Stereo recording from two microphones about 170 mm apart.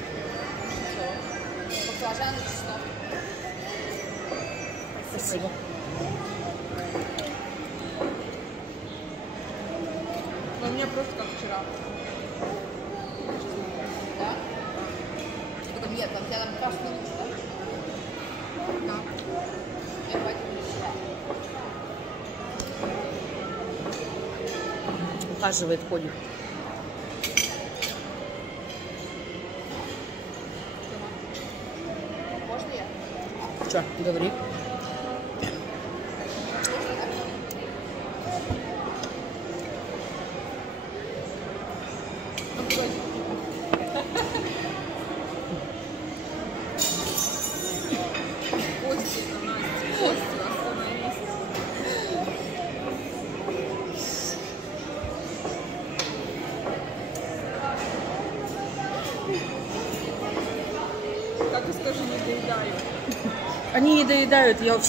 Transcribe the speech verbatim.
Posso achar no stop? Спасибо. Но у меня просто как вчера. Да? Только нет, там я там красный лук, да? Да. Я пойду вчера. Ухаживает, ходит. Можно я? Что, говори. Так и скажи, не доедаю. Они не доедают, я вообще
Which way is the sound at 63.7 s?
15° left (ahead or behind).